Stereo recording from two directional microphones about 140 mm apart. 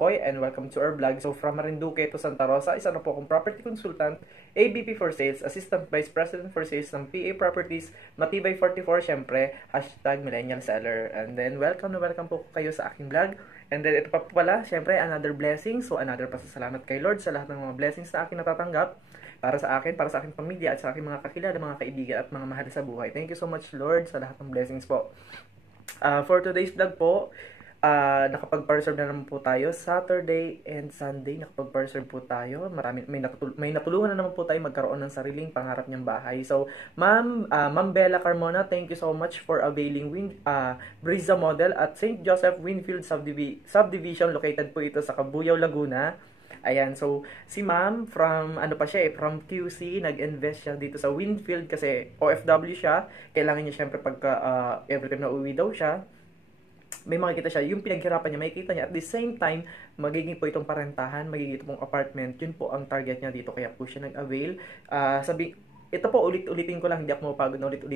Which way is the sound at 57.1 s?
25° left (ahead or behind).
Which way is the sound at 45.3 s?
30° left (ahead or behind).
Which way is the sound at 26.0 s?
20° left (ahead or behind).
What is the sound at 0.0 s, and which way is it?
Speech, 25° left (ahead or behind).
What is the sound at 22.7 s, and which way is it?
Speech, 20° left (ahead or behind).